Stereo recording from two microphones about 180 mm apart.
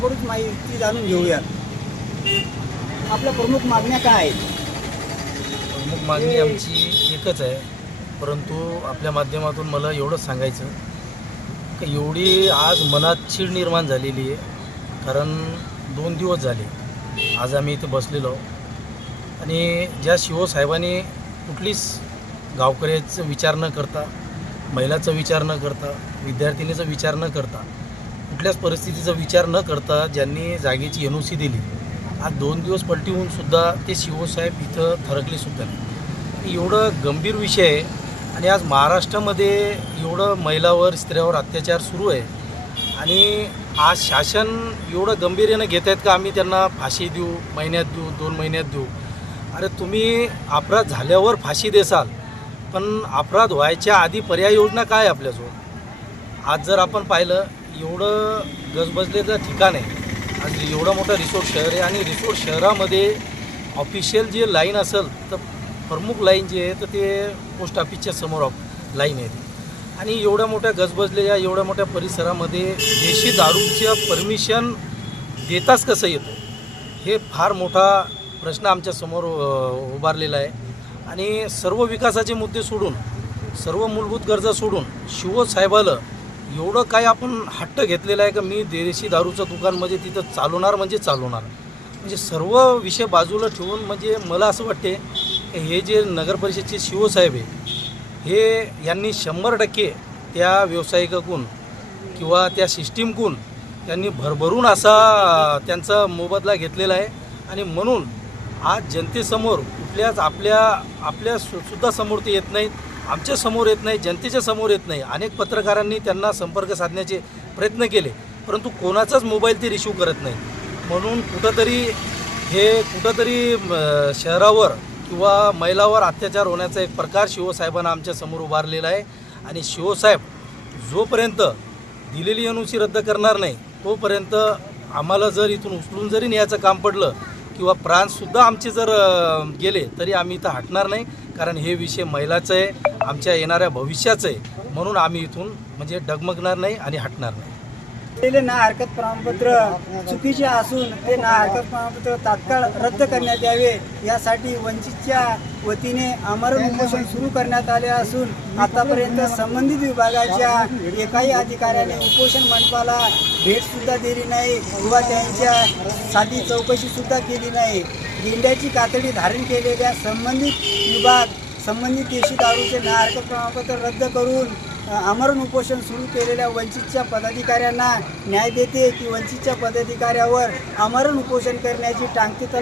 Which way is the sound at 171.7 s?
20° left (ahead or behind).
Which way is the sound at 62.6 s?
Centre (ahead or behind).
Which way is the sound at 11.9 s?
10° right (ahead or behind).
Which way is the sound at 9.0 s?
Centre (ahead or behind).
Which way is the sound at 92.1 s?
5° left (ahead or behind).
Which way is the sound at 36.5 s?
5° left (ahead or behind).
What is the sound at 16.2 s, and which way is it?
Speech, 15° right (ahead or behind).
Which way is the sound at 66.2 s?
5° left (ahead or behind).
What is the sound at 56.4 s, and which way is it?
Speech, centre (ahead or behind).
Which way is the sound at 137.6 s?
5° left (ahead or behind).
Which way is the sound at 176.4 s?
15° left (ahead or behind).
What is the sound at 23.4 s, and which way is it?
Speech, 5° right (ahead or behind).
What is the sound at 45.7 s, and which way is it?
Speech, centre (ahead or behind).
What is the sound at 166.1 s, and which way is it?
Speech, 20° left (ahead or behind).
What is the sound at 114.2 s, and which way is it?
Speech, 5° left (ahead or behind).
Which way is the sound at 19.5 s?
10° right (ahead or behind).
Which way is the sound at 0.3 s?
15° left (ahead or behind).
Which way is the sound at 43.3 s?
Centre (ahead or behind).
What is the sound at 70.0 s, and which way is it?
Speech, 5° left (ahead or behind).